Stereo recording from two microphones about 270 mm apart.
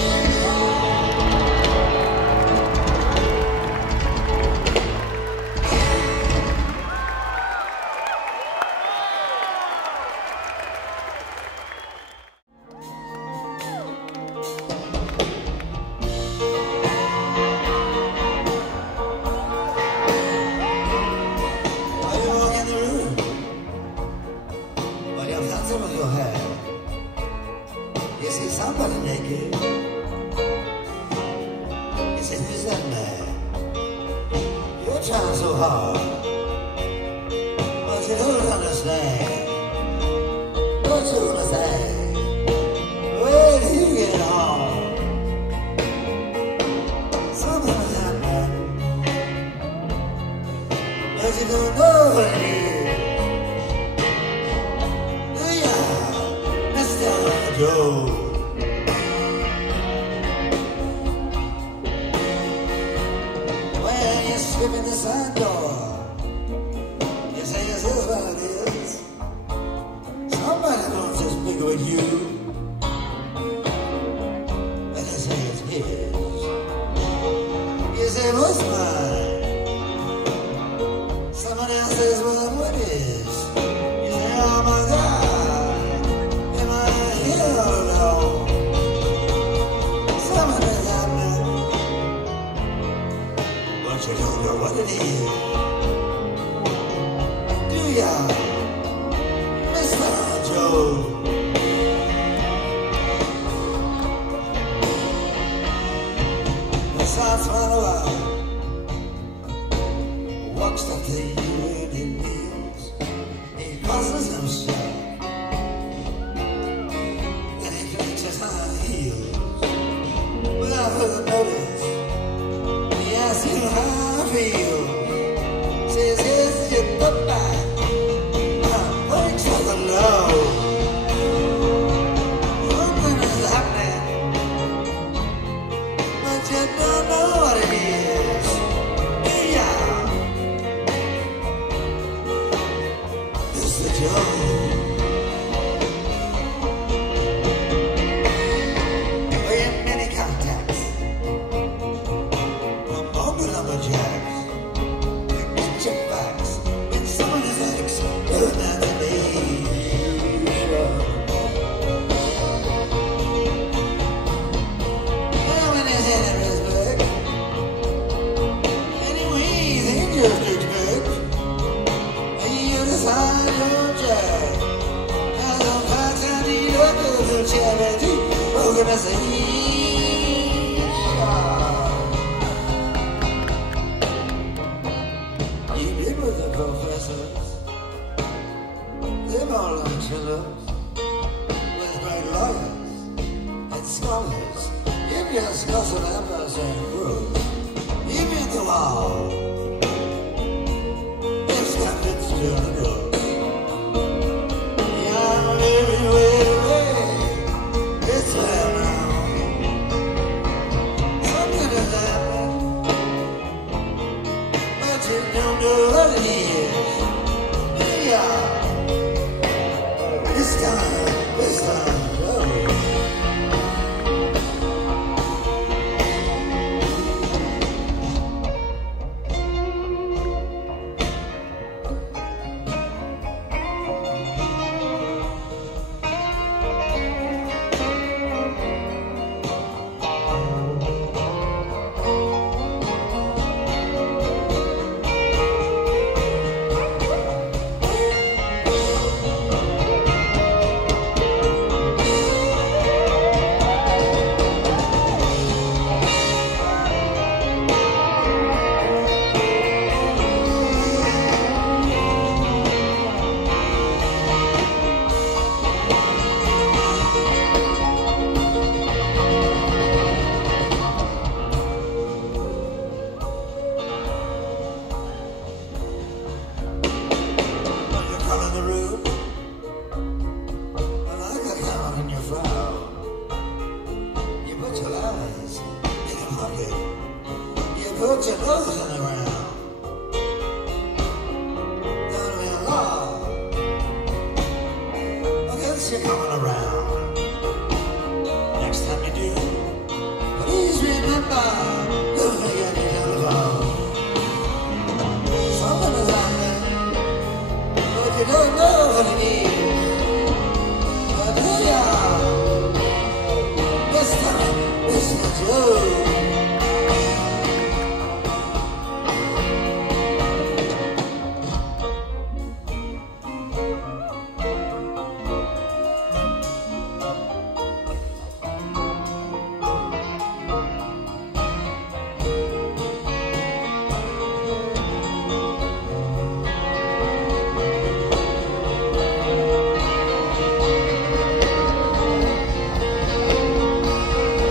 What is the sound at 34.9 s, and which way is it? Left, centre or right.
Music, right.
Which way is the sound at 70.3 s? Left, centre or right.
Right.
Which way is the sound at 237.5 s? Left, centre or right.
Right.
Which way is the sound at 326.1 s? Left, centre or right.
Right.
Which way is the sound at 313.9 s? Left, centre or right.
Centre.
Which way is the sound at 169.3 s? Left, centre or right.
Right.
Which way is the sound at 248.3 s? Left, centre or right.
Right.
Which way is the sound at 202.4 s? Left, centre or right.
Centre.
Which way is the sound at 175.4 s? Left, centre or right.
Right.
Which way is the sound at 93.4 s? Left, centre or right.
Right.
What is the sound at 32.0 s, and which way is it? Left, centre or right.
Music, right.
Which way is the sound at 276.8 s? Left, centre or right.
Right.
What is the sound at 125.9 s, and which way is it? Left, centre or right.
Music, right.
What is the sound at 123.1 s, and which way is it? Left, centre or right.
Music, right.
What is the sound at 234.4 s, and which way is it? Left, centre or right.
Music, right.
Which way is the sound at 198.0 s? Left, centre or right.
Right.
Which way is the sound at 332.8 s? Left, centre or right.
Centre.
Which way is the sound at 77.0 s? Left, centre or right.
Right.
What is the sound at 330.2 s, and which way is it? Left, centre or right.
Music, centre.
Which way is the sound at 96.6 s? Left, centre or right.
Right.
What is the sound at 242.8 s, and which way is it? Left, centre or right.
Music, centre.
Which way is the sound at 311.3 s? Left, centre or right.
Centre.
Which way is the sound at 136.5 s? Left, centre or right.
Right.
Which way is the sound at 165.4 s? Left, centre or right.
Centre.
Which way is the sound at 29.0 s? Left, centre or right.
Right.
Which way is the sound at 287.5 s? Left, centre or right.
Right.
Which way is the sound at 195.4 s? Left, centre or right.
Centre.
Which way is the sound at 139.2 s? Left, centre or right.
Right.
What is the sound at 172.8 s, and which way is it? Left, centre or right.
Music, right.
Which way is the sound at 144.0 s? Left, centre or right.
Right.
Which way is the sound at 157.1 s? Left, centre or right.
Right.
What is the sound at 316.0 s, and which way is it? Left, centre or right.
Music, centre.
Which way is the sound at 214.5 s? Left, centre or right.
Right.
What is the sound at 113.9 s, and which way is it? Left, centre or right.
Music, right.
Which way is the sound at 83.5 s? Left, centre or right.
Right.